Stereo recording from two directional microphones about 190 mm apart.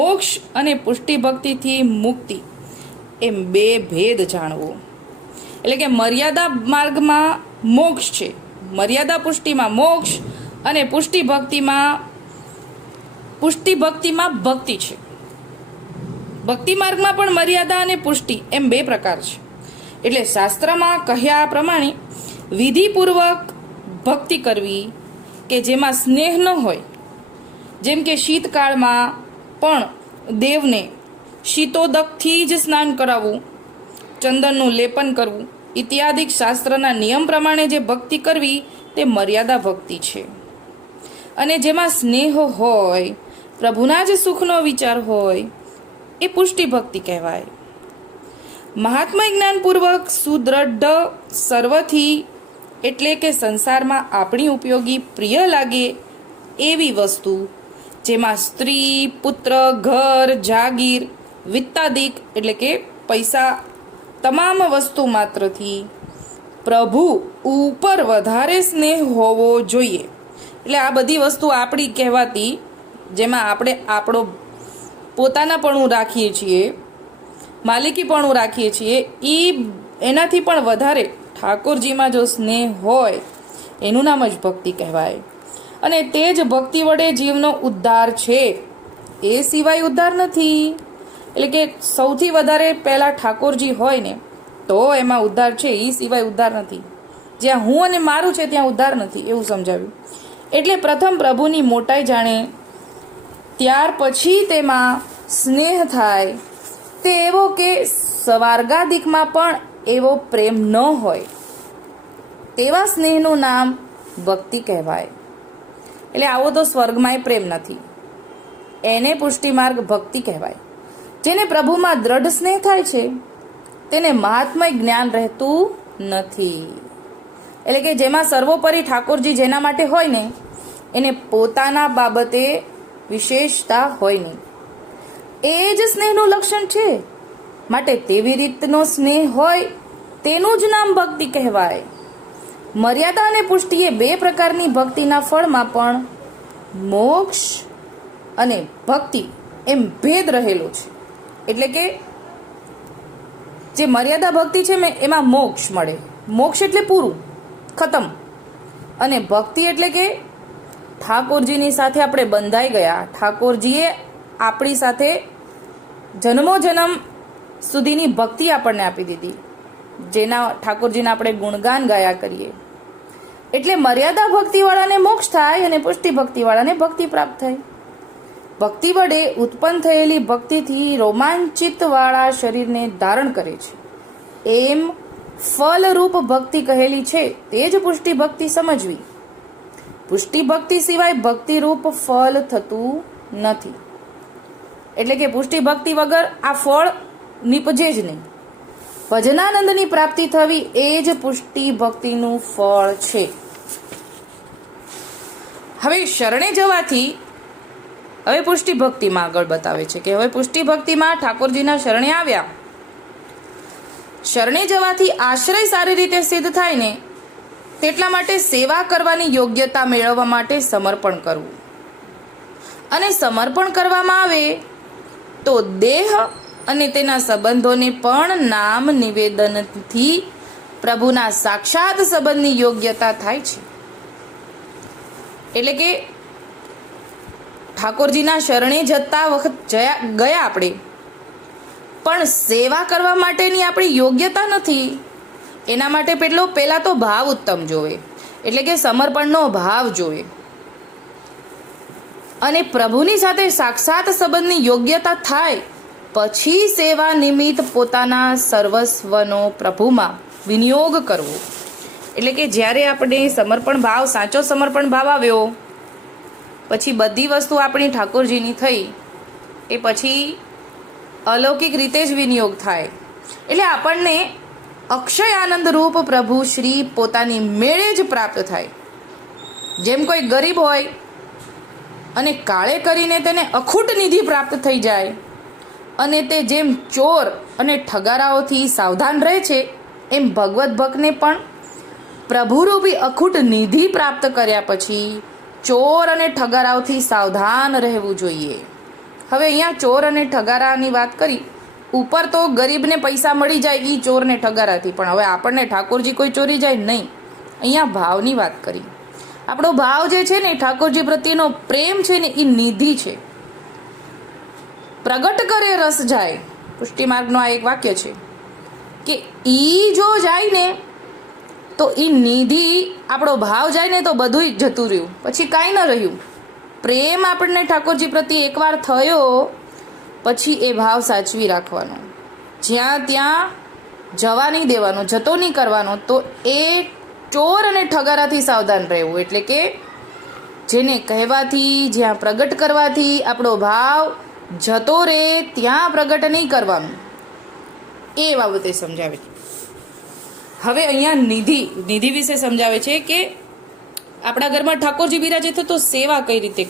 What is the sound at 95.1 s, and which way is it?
A woman's voice, 25° right (ahead or behind).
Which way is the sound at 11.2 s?
30° right (ahead or behind).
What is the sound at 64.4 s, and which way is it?
A woman's voice, 30° right (ahead or behind).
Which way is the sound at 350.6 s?
15° right (ahead or behind).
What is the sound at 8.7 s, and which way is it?
A woman's voice, 30° right (ahead or behind).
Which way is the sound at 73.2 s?
Centre (ahead or behind).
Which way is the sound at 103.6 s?
25° right (ahead or behind).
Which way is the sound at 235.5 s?
15° right (ahead or behind).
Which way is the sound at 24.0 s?
35° right (ahead or behind).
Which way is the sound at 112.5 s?
15° right (ahead or behind).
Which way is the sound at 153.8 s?
15° right (ahead or behind).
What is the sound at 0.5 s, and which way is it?
A woman's voice, 5° right (ahead or behind).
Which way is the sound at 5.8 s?
30° right (ahead or behind).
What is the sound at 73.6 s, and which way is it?
A woman's voice, 25° right (ahead or behind).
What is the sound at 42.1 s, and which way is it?
A woman's voice, 5° right (ahead or behind).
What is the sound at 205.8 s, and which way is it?
A woman's voice, 15° right (ahead or behind).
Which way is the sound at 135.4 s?
15° right (ahead or behind).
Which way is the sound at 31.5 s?
35° right (ahead or behind).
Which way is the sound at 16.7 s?
30° right (ahead or behind).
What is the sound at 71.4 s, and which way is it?
A woman's voice, 25° right (ahead or behind).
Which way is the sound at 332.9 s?
20° right (ahead or behind).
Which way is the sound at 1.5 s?
35° right (ahead or behind).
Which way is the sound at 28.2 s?
5° right (ahead or behind).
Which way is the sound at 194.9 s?
15° right (ahead or behind).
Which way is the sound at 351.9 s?
35° right (ahead or behind).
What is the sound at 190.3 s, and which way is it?
A woman's voice, 15° right (ahead or behind).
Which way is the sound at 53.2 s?
5° right (ahead or behind).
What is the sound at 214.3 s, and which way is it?
A woman's voice, 15° right (ahead or behind).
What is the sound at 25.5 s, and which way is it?
Speech, 35° right (ahead or behind).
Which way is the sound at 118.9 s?
10° right (ahead or behind).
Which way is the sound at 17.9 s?
5° right (ahead or behind).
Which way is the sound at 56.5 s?
40° right (ahead or behind).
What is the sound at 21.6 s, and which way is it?
A woman's voice, 35° right (ahead or behind).